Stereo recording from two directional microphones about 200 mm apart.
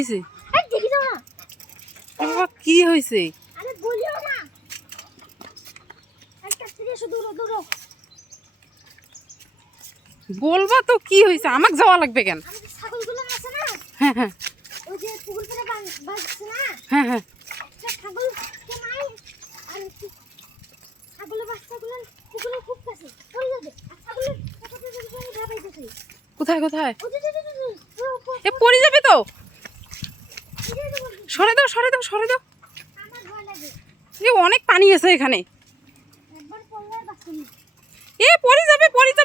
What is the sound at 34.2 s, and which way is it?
Speech, 5° left (ahead or behind).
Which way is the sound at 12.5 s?
55° right (ahead or behind).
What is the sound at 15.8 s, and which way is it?
Speech, 55° right (ahead or behind).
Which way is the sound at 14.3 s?
55° right (ahead or behind).